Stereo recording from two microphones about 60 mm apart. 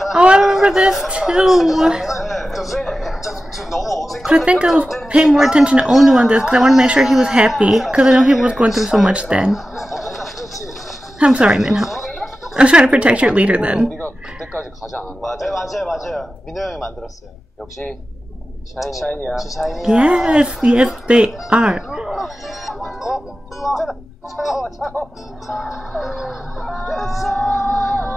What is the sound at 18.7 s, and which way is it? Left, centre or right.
A man's voice, centre.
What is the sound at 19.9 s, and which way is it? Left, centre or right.
Speech, centre.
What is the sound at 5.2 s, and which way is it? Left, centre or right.
Speech, centre.